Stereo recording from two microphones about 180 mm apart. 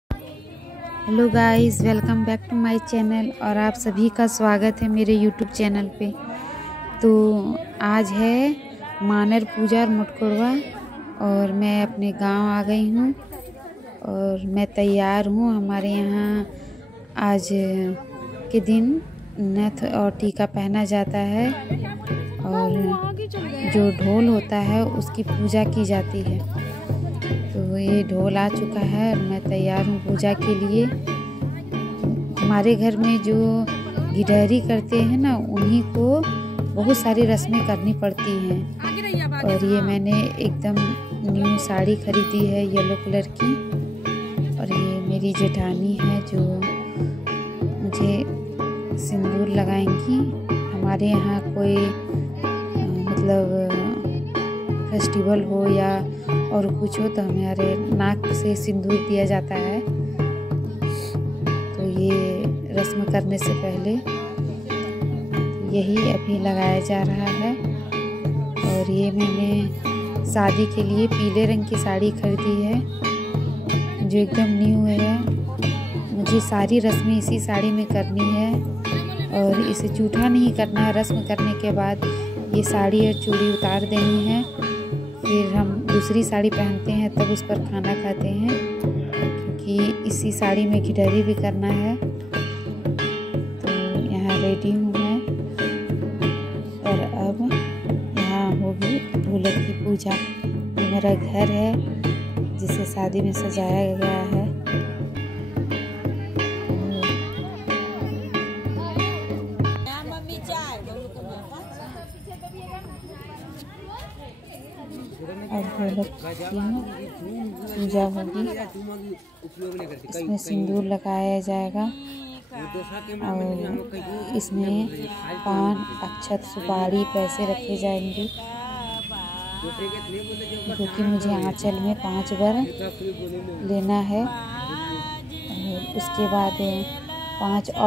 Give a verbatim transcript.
Hello guys, welcome back to my channel और आप सभी का स्वागत है मेरे यूट्यूब चैनल पे। तो आज है मानर पूजा और मुटकुरवा और मैं अपने गांव आ गई हूँ और मैं तैयार हूँ। हमारे यहाँ आज के दिन नथ और टीका पहना जाता है और जो ढोल होता है उसकी पूजा की जाती है। तो ये ढोल आ चुका है और मैं तैयार हूँ पूजा के लिए। हमारे घर में जो गिडहरी करते हैं ना, उन्हीं को बहुत सारी रस्में करनी पड़ती हैं। और ये मैंने एकदम न्यू साड़ी खरीदी है येलो कलर की, और ये मेरी जेठानी है जो मुझे सिंदूर लगाएंगी। हमारे यहाँ कोई आ, मतलब फेस्टिवल हो या और कुछ हो तो हमारे नाक से सिंदूर दिया जाता है। तो ये रस्म करने से पहले यही अभी लगाया जा रहा है। और ये मैंने शादी के लिए पीले रंग की साड़ी खरीदी है जो एकदम न्यू है। मुझे सारी रस्में इसी साड़ी में करनी है और इसे जूठा नहीं करना। रस्म करने के बाद ये साड़ी और चूड़ी उतार देनी है, फिर हम दूसरी साड़ी पहनते हैं तब उस पर खाना खाते हैं, क्योंकि इसी साड़ी में गिडहरी भी करना है। तो यहाँ रेडी हूँ मैं और अब यहाँ होगी ढोलक की पूजा। ये मेरा घर है जिसे शादी में सजाया गया है। अब ढोलक पूजा होगी, इसमें सिंदूर लगाया जाएगा और इसमें पान, अक्षत, सुपारी, पैसे रखे जाएंगे, जो कि मुझे आंचल में पांच बार लेना है। और उसके बाद पांच और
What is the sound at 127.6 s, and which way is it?
Speech, centre (ahead or behind).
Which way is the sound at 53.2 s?
Centre (ahead or behind).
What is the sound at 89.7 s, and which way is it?
Speech, centre (ahead or behind).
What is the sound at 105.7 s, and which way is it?
Music, 30° right (ahead or behind).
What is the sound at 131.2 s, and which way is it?
Speech, centre (ahead or behind).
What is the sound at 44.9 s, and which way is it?
Speech, centre (ahead or behind).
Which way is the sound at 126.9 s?
25° left (ahead or behind).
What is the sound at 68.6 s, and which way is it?
Music, centre (ahead or behind).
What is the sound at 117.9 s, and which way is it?
Speech, centre (ahead or behind).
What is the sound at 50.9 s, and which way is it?
Speech, centre (ahead or behind).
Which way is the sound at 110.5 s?
25° left (ahead or behind).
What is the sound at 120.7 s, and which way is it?
Speech, centre (ahead or behind).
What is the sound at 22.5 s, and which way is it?
Music, centre (ahead or behind).